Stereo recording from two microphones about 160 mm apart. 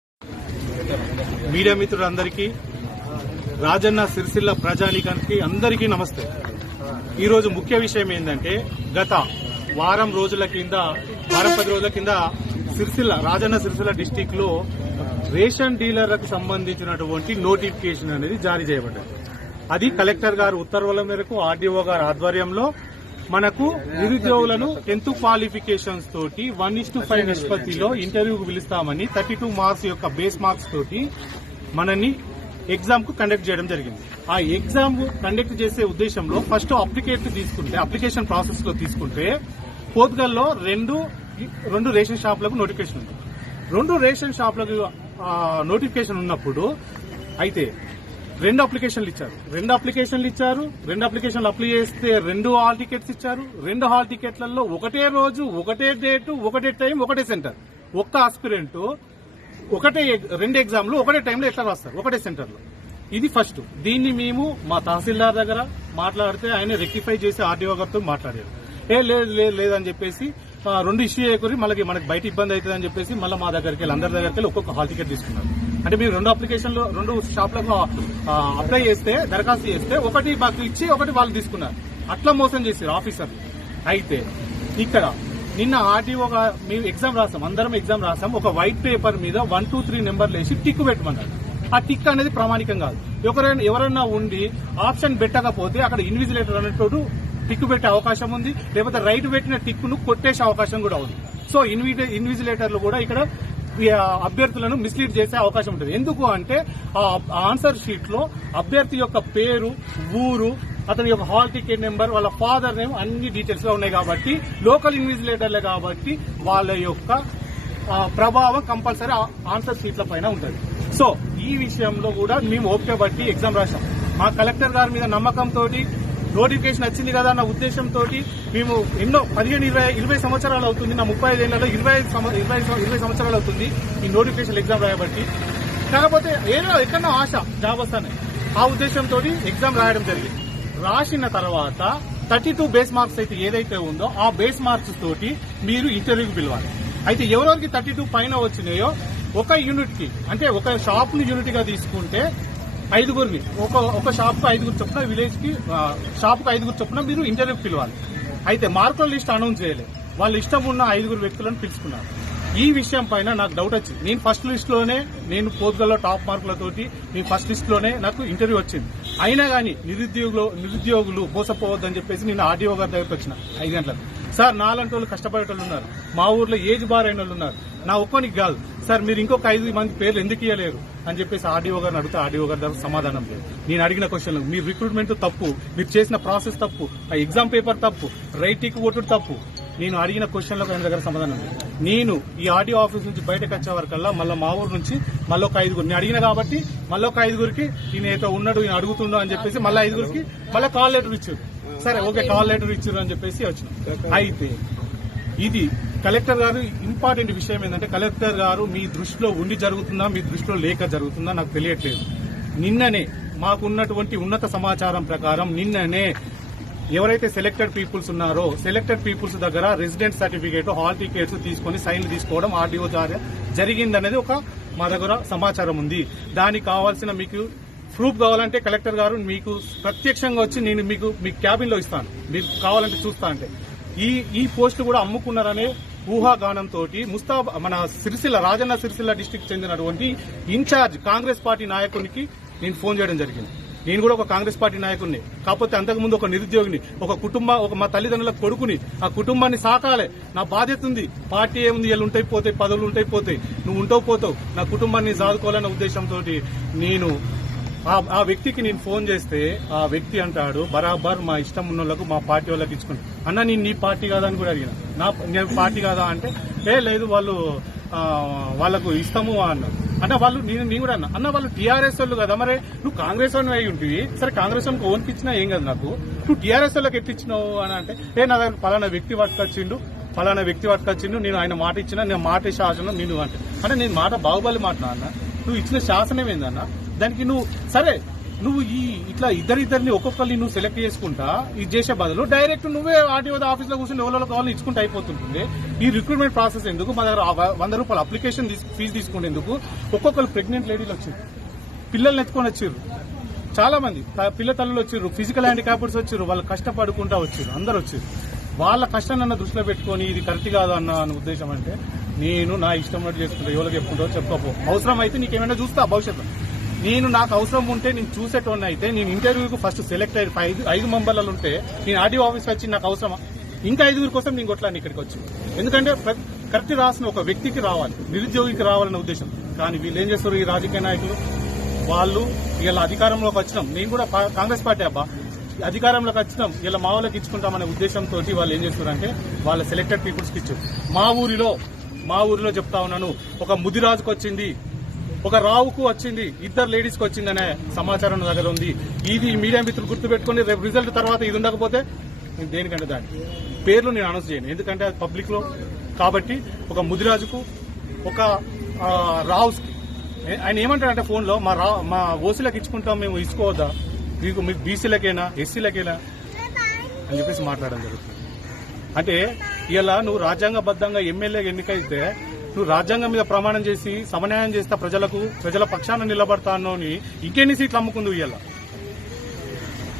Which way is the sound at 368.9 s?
Centre (ahead or behind).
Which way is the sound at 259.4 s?
Centre (ahead or behind).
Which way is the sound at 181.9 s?
5° right (ahead or behind).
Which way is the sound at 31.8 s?
5° right (ahead or behind).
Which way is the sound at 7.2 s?
5° right (ahead or behind).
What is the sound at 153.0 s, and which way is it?
Speech, 10° right (ahead or behind).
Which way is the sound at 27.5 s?
10° right (ahead or behind).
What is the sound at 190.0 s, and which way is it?
Speech, centre (ahead or behind).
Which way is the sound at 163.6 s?
5° right (ahead or behind).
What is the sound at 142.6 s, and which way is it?
Speech, centre (ahead or behind).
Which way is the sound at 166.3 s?
10° right (ahead or behind).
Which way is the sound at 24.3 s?
15° right (ahead or behind).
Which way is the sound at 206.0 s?
Centre (ahead or behind).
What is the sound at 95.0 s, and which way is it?
Speech, 10° right (ahead or behind).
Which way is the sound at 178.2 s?
5° right (ahead or behind).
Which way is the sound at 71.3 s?
5° right (ahead or behind).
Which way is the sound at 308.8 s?
5° right (ahead or behind).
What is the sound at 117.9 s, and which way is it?
Speech, 15° right (ahead or behind).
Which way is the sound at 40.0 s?
5° right (ahead or behind).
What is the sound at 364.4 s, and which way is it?
A man's voice, centre (ahead or behind).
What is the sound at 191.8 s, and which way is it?
Speech, centre (ahead or behind).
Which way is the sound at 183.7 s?
40° right (ahead or behind).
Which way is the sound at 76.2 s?
15° right (ahead or behind).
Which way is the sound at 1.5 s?
Centre (ahead or behind).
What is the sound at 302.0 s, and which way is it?
Speech, centre (ahead or behind).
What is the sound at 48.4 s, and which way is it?
Speech, 5° right (ahead or behind).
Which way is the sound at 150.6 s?
5° right (ahead or behind).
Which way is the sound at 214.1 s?
5° right (ahead or behind).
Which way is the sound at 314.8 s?
5° right (ahead or behind).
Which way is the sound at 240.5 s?
5° right (ahead or behind).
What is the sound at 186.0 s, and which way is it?
A man's voice, 10° right (ahead or behind).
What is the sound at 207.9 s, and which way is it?
Speech, 5° right (ahead or behind).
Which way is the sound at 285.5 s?
Centre (ahead or behind).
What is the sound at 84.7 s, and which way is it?
Speech, 5° right (ahead or behind).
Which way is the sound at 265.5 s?
Centre (ahead or behind).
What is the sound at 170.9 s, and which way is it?
A man's voice, 10° right (ahead or behind).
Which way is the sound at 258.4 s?
50° right (ahead or behind).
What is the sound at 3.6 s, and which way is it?
Speech, centre (ahead or behind).